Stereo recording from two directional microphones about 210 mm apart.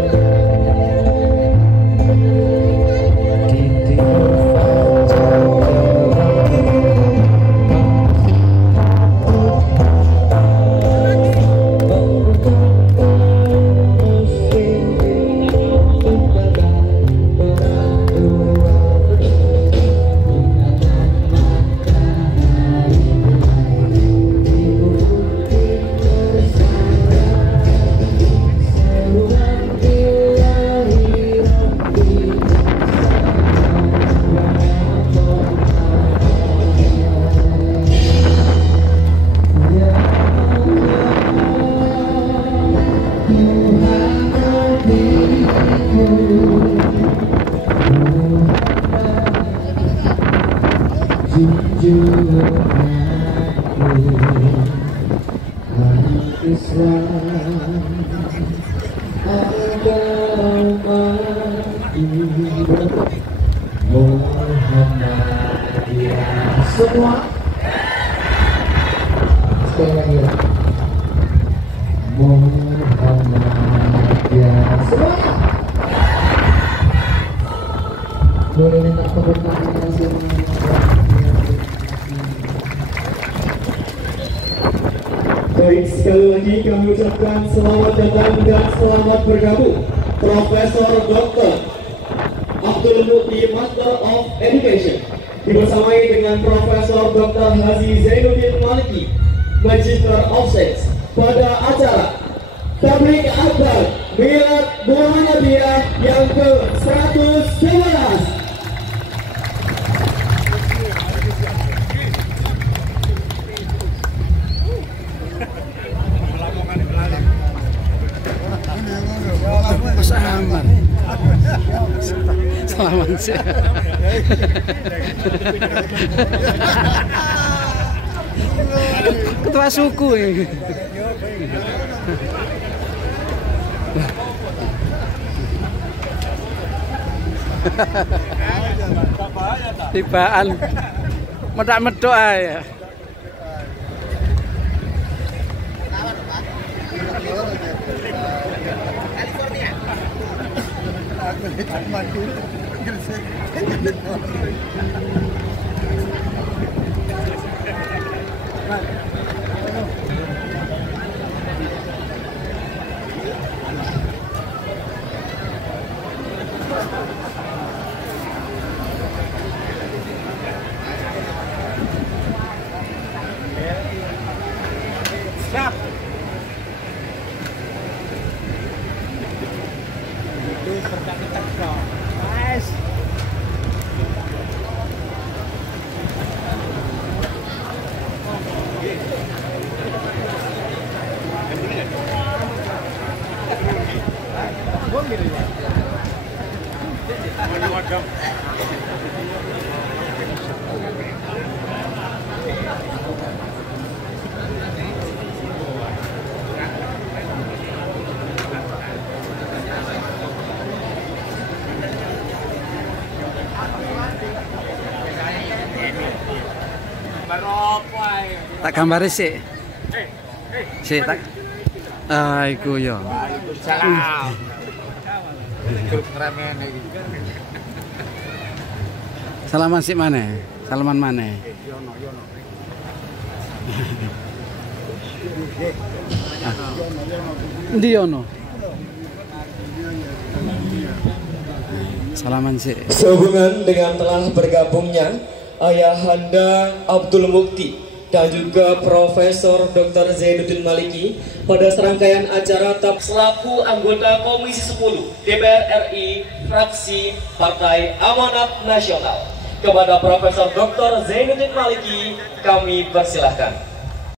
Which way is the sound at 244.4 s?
10° right (ahead or behind).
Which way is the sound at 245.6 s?
35° right (ahead or behind).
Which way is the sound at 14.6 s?
45° right (ahead or behind).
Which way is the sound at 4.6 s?
15° left (ahead or behind).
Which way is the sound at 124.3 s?
50° left (ahead or behind).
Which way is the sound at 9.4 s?
15° left (ahead or behind).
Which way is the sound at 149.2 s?
50° left (ahead or behind).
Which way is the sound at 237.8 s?
10° right (ahead or behind).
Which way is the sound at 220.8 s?
5° right (ahead or behind).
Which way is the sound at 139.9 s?
5° left (ahead or behind).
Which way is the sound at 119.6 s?
10° left (ahead or behind).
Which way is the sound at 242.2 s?
35° left (ahead or behind).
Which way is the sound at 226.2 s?
15° right (ahead or behind).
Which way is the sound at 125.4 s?
40° left (ahead or behind).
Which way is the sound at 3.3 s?
35° left (ahead or behind).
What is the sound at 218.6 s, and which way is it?
Speech, centre (ahead or behind).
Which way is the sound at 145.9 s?
40° left (ahead or behind).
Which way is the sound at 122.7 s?
40° left (ahead or behind).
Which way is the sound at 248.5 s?
50° right (ahead or behind).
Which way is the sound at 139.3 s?
20° left (ahead or behind).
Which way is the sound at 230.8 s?
35° left (ahead or behind).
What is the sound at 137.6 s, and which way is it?
Speech, 15° left (ahead or behind).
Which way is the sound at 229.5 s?
20° right (ahead or behind).